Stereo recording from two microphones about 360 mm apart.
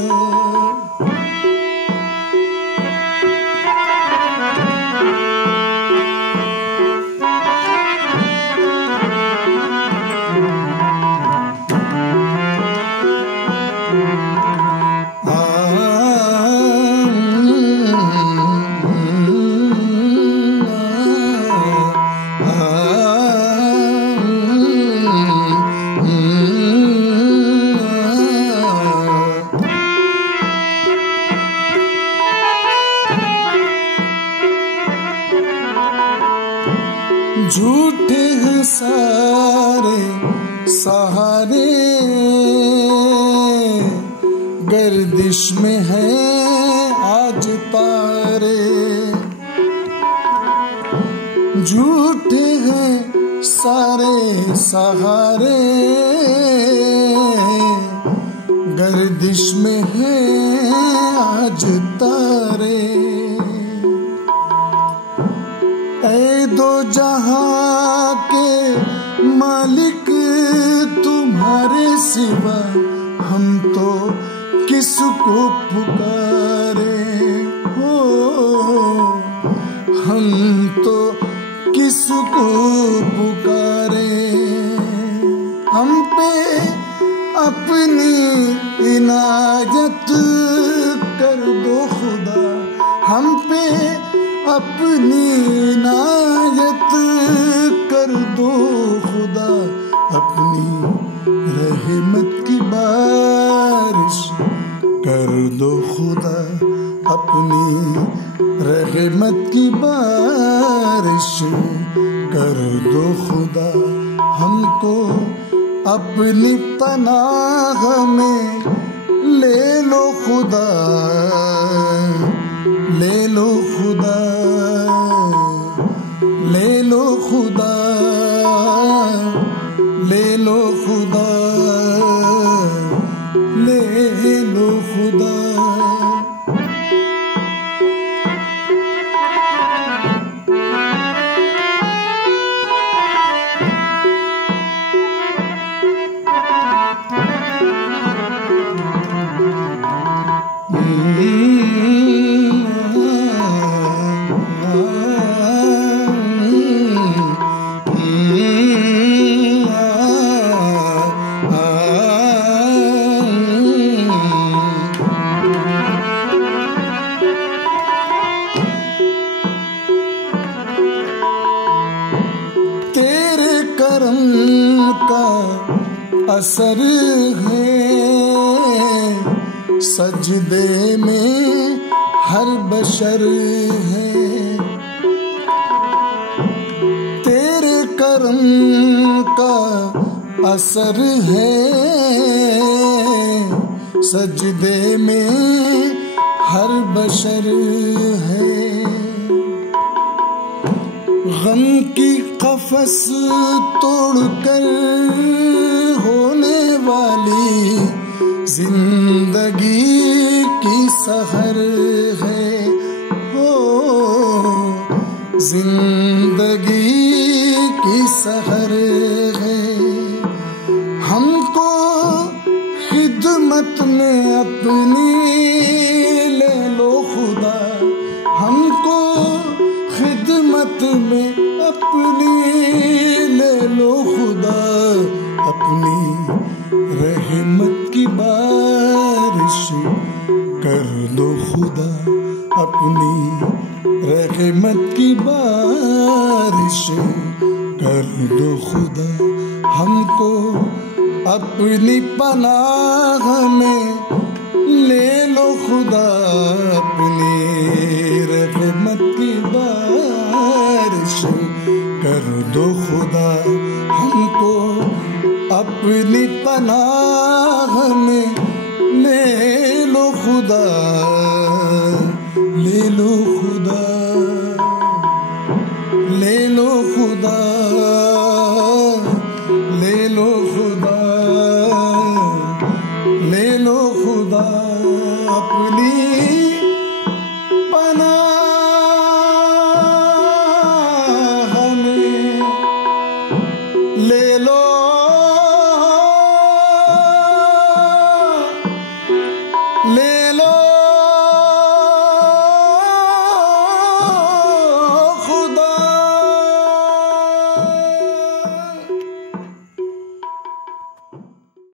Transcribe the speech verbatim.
झूठे हैं सारे सहारे, गर्दिश में है आज तारे। झूठे हैं सारे सहारे, गर्दिश में है आज तारे। ऐ दो जहां के मालिक तुम्हारे सिवा हम तो किसको पुकारे हो, हम तो किसको पुकारे। हम पे अपनी इनायत कर दो खुदा, हम पे अपनी इनायत कर दो खुदा। अपनी रहमत की बारिश कर दो खुदा, अपनी रहमत की बारिश कर दो खुदा। हमको अपनी पनाह में ले लो खुदा, ले लो खुदा, ले लो खुदा, ले लो खुदा, ले लो खुदा। तेरे करम का असर है, सजदे में हर बशर है। तेरे करम का असर है, सजदे में हर बशर है। गम की कफस तोड़कर होने वाली जिंदगी की सहर है, हो जिंदगी की सहर है। हमको खिदमत में अपनी ले लो खुदा, हमको खिदमत में अपनी ले लो खुदा। अपनी रहमत की बारिश कर दो खुदा, अपनी रहमत की बारिश कर दो खुदा। हमको अपनी पनाह में ले लो खुदा, अपनी रहमत की बारिश कर दो खुदा। हमको अपनी पनाह में ले लो खुदा, ले लो खुदा, ले लो खुदा, ले लो खुदा, ले लो खुदा। अपनी पनाह में ले लो, ले लो खुदा।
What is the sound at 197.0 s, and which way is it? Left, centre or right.
Music, centre.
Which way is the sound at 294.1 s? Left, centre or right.
Centre.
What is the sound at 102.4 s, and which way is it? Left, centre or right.
Music, centre.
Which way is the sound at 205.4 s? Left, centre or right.
Centre.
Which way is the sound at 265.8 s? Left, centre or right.
Left.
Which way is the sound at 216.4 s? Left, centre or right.
Centre.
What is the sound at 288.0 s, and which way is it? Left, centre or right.
Music, centre.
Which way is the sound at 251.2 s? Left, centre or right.
Centre.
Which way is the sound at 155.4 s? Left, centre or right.
Centre.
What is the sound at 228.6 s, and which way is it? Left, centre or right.
Music, centre.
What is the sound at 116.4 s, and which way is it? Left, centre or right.
Music, centre.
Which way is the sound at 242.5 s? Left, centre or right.
Left.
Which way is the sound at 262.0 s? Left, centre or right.
Left.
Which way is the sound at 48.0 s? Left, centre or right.
Centre.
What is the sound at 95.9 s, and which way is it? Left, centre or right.
Music, centre.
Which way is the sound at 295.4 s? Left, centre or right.
Centre.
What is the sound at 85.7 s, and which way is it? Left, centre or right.
Music, centre.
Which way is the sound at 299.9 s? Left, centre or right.
Centre.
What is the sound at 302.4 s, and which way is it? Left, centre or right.
Singing, centre.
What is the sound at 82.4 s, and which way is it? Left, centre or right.
Music, centre.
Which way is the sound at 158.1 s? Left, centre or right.
Left.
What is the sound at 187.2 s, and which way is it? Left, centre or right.
Music, centre.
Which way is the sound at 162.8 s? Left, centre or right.
Left.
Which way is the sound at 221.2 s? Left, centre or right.
Centre.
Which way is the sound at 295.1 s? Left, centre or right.
Left.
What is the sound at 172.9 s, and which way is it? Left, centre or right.
Music, centre.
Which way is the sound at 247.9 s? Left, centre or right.
Left.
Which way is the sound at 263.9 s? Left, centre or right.
Centre.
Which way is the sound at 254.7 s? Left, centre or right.
Centre.